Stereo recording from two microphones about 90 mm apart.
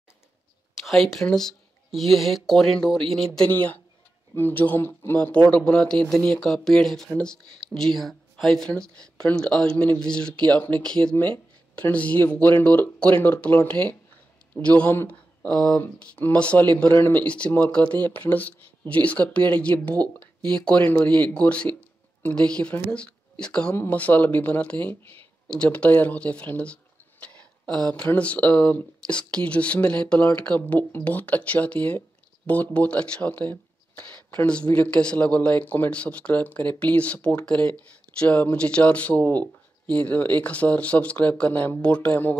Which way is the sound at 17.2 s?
15° left (ahead or behind).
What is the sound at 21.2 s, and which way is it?
Speech, 15° left (ahead or behind).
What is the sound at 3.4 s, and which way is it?
Speech, 15° left (ahead or behind).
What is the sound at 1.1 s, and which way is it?
Speech, 5° left (ahead or behind).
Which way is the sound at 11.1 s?
20° left (ahead or behind).